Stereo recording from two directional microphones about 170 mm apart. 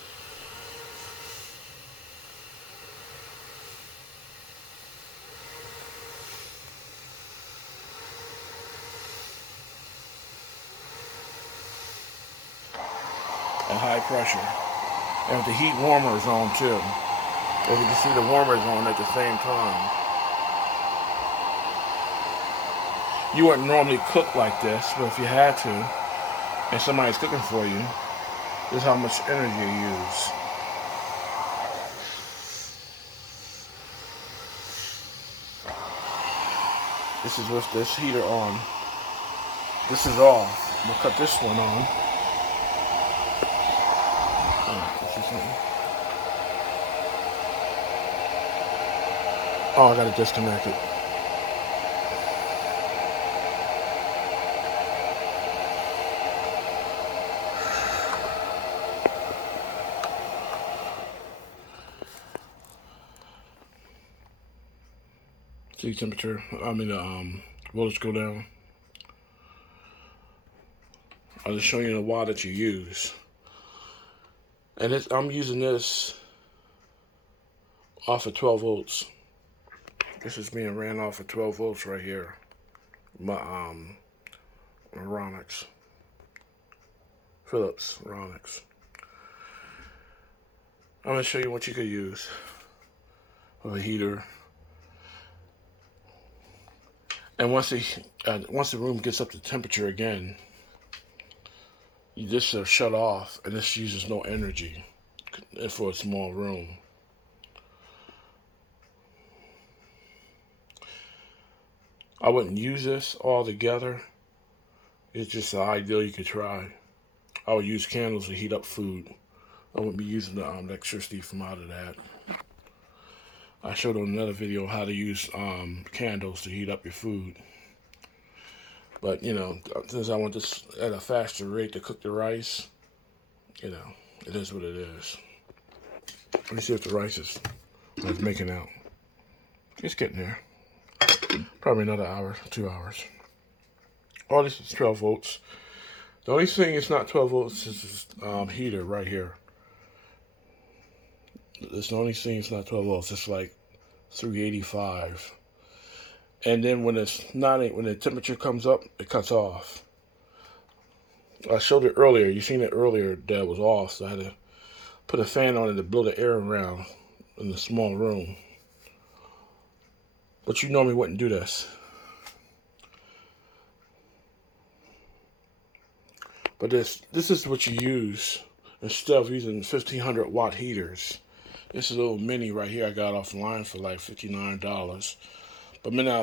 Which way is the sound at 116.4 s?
15° right (ahead or behind).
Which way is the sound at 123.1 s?
10° right (ahead or behind).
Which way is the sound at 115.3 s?
20° right (ahead or behind).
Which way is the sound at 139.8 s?
15° right (ahead or behind).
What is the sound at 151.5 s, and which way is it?
Filing, 35° right (ahead or behind).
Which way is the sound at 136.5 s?
15° right (ahead or behind).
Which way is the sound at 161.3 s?
40° right (ahead or behind).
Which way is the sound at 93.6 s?
15° right (ahead or behind).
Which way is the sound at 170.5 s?
35° right (ahead or behind).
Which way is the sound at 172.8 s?
30° right (ahead or behind).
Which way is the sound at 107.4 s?
25° right (ahead or behind).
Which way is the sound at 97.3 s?
25° right (ahead or behind).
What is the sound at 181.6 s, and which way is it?
Speech, 30° right (ahead or behind).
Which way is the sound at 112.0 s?
15° right (ahead or behind).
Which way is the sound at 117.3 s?
15° right (ahead or behind).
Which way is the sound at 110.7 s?
15° right (ahead or behind).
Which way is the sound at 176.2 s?
20° right (ahead or behind).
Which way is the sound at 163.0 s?
35° right (ahead or behind).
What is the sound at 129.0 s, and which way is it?
Speech, 25° right (ahead or behind).